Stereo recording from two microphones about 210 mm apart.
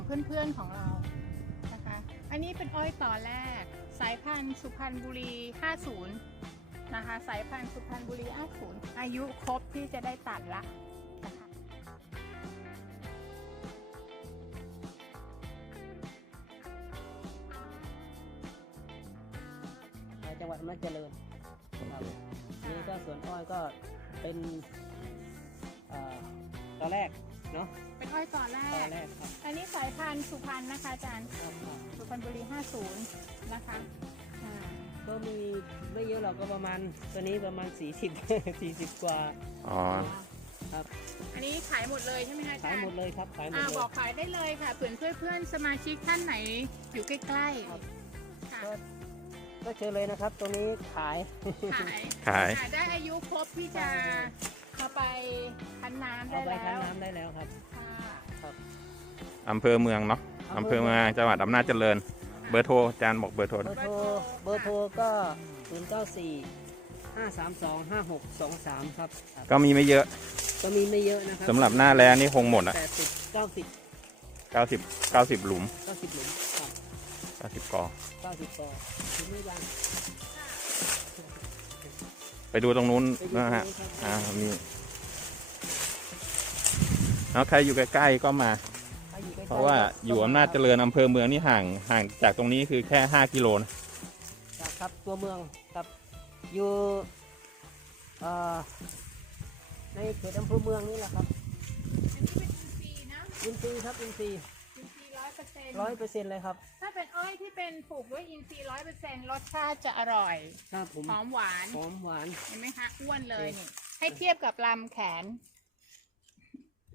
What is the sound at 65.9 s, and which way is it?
Speech, 30° left (ahead or behind).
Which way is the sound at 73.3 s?
35° left (ahead or behind).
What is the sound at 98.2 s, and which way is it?
Speech, 5° left (ahead or behind).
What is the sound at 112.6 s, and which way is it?
Speech, 55° right (ahead or behind).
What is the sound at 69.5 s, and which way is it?
Speech, 10° right (ahead or behind).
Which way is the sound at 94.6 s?
Centre (ahead or behind).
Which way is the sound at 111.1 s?
55° right (ahead or behind).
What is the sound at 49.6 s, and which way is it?
Speech, centre (ahead or behind).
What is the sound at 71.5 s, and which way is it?
Speech, 20° right (ahead or behind).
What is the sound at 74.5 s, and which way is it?
Speech, 10° right (ahead or behind).